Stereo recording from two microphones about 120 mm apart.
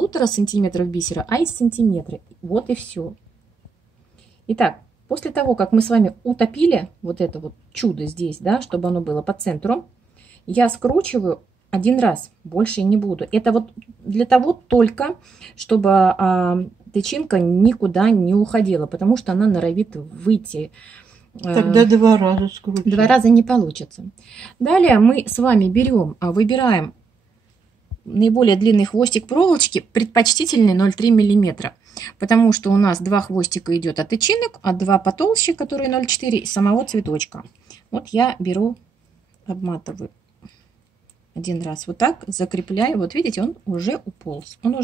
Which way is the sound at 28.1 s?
35° left (ahead or behind).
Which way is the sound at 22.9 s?
5° left (ahead or behind).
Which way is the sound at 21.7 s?
30° right (ahead or behind).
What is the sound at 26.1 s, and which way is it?
Speech, 35° left (ahead or behind).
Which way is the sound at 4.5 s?
5° left (ahead or behind).